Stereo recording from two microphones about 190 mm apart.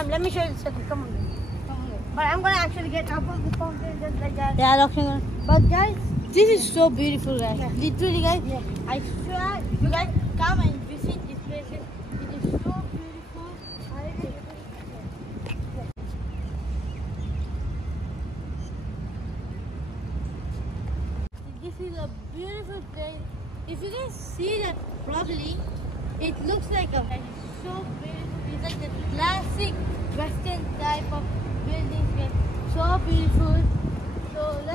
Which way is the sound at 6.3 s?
35° left (ahead or behind).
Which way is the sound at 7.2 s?
15° left (ahead or behind).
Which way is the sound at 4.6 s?
15° left (ahead or behind).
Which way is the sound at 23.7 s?
25° right (ahead or behind).